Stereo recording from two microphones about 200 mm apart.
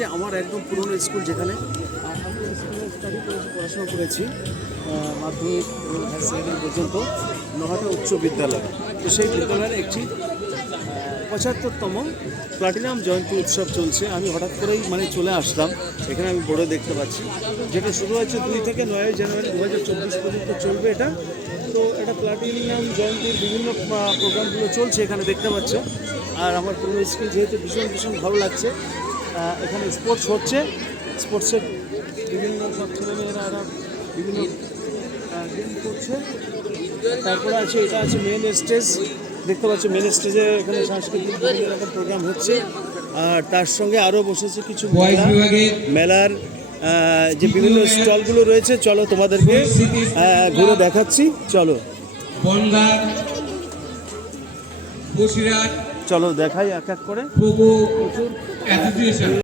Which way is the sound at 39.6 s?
25° right (ahead or behind).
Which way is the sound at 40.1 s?
40° right (ahead or behind).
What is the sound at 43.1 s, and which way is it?
A man's voice, 45° right (ahead or behind).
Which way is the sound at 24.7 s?
10° left (ahead or behind).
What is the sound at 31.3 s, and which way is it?
Speech, 30° right (ahead or behind).